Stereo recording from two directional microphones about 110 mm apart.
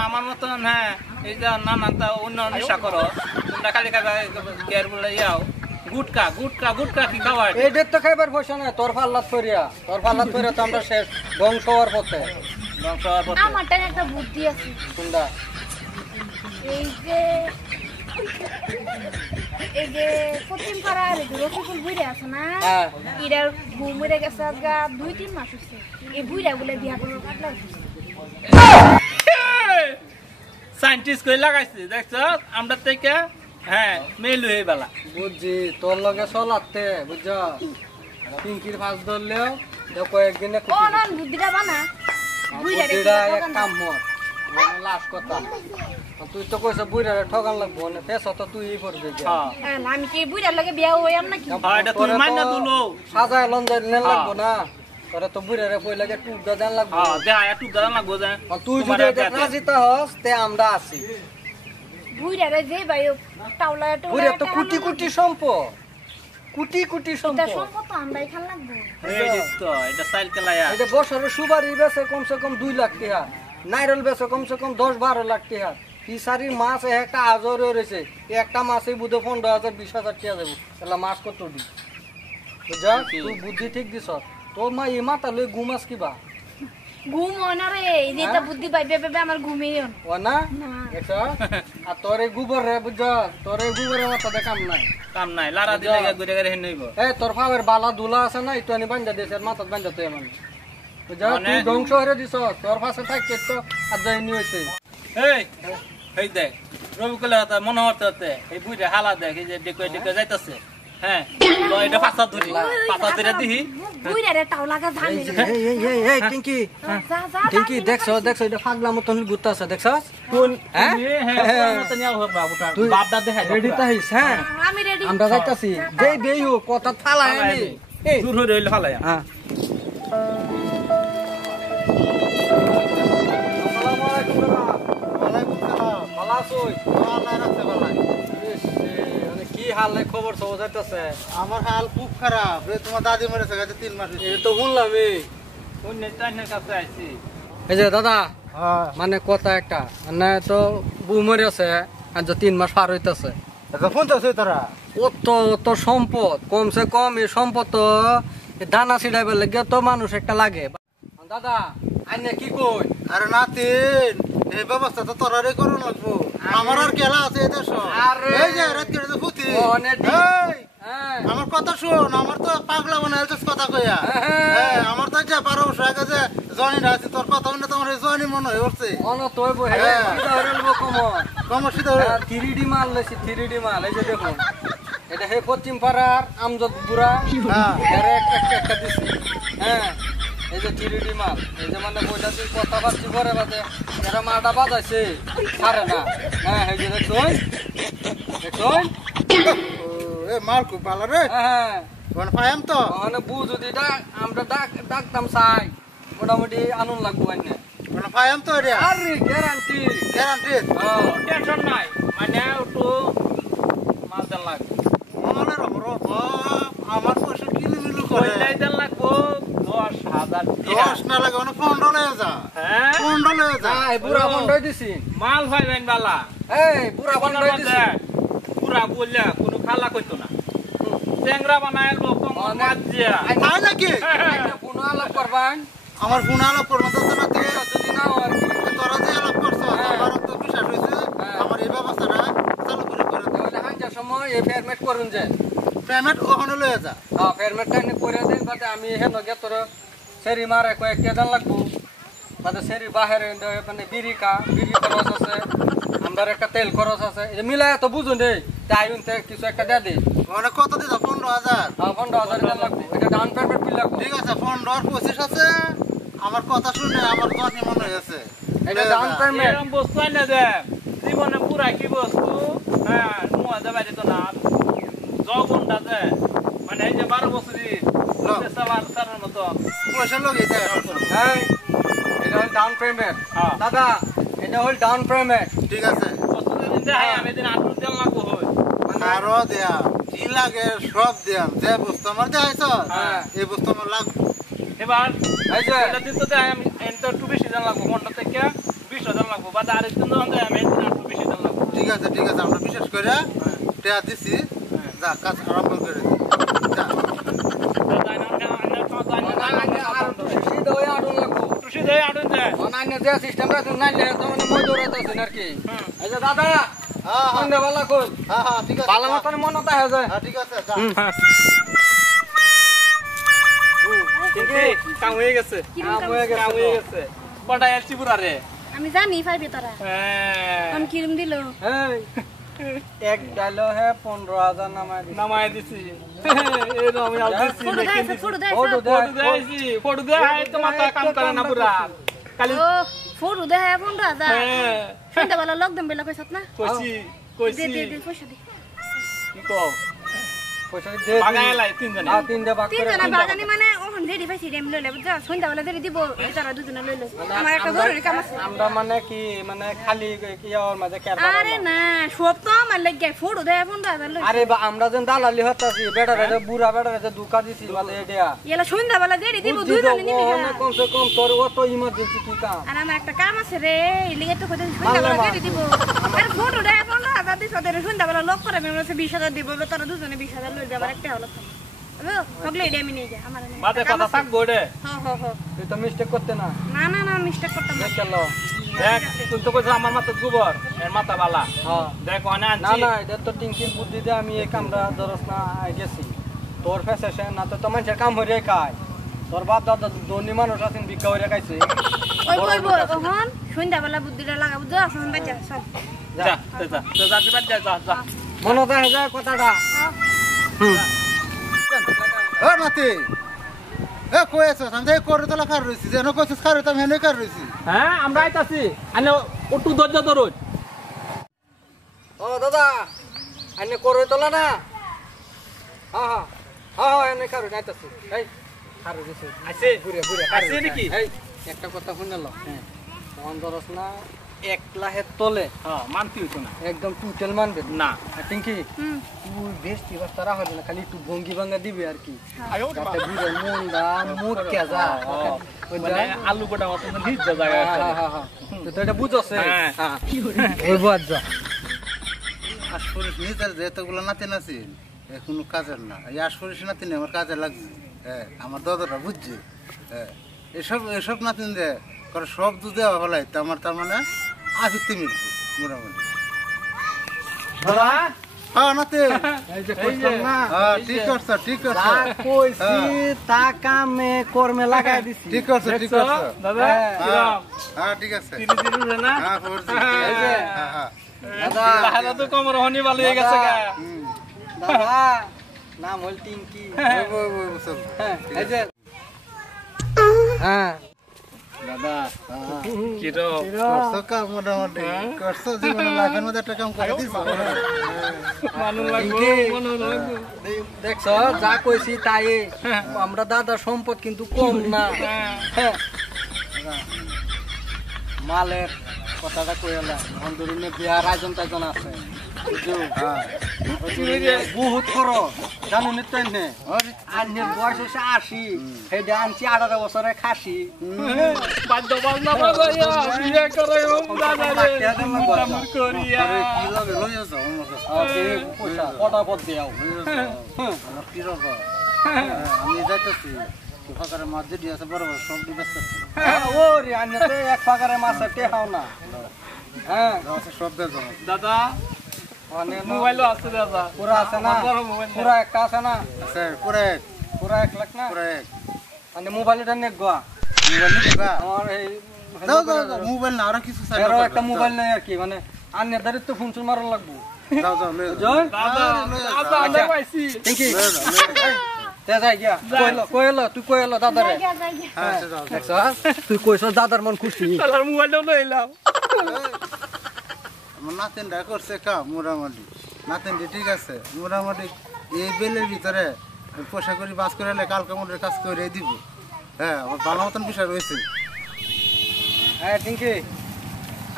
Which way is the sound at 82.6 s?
Centre (ahead or behind).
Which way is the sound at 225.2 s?
5° right (ahead or behind).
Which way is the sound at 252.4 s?
Centre (ahead or behind).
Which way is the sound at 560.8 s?
Centre (ahead or behind).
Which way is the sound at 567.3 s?
5° right (ahead or behind).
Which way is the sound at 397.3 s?
5° right (ahead or behind).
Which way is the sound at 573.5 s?
5° right (ahead or behind).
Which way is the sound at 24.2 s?
5° right (ahead or behind).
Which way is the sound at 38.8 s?
Centre (ahead or behind).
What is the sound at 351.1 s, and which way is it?
Speech, centre (ahead or behind).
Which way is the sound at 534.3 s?
Centre (ahead or behind).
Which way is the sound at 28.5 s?
Centre (ahead or behind).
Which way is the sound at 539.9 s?
5° right (ahead or behind).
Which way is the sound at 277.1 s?
Centre (ahead or behind).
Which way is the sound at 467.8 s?
10° left (ahead or behind).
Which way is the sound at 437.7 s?
10° right (ahead or behind).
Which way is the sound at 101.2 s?
Centre (ahead or behind).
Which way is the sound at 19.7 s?
Centre (ahead or behind).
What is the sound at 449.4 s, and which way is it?
Speech, 15° right (ahead or behind).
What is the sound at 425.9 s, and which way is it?
Speech, 5° right (ahead or behind).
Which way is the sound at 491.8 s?
5° right (ahead or behind).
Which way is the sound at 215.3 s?
Centre (ahead or behind).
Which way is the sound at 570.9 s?
5° right (ahead or behind).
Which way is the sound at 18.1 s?
Centre (ahead or behind).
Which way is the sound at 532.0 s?
5° right (ahead or behind).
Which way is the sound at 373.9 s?
5° right (ahead or behind).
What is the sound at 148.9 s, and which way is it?
Speech, 5° right (ahead or behind).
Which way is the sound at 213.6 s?
50° left (ahead or behind).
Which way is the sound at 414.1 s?
Centre (ahead or behind).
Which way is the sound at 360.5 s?
5° right (ahead or behind).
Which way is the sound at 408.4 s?
5° right (ahead or behind).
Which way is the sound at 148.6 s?
20° right (ahead or behind).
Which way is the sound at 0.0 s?
Centre (ahead or behind).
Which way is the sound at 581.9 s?
30° right (ahead or behind).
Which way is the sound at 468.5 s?
Centre (ahead or behind).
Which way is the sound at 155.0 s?
5° right (ahead or behind).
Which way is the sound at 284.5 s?
5° right (ahead or behind).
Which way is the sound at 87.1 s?
5° right (ahead or behind).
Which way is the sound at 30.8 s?
Centre (ahead or behind).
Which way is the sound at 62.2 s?
5° right (ahead or behind).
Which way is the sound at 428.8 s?
10° left (ahead or behind).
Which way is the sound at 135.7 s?
Centre (ahead or behind).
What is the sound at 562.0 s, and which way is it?
Speech, 10° right (ahead or behind).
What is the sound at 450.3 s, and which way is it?
Speech, 25° right (ahead or behind).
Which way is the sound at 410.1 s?
Centre (ahead or behind).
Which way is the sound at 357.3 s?
5° right (ahead or behind).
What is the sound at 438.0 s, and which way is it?
Speech, 25° left (ahead or behind).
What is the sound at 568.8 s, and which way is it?
Frog, centre (ahead or behind).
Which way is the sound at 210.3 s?
Centre (ahead or behind).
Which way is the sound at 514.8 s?
Centre (ahead or behind).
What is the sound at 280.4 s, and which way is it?
Music, centre (ahead or behind).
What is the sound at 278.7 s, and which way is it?
Speech, 5° right (ahead or behind).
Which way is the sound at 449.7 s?
Centre (ahead or behind).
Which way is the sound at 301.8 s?
Centre (ahead or behind).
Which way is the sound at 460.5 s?
Centre (ahead or behind).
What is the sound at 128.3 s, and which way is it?
Speech, 15° right (ahead or behind).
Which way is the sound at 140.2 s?
Centre (ahead or behind).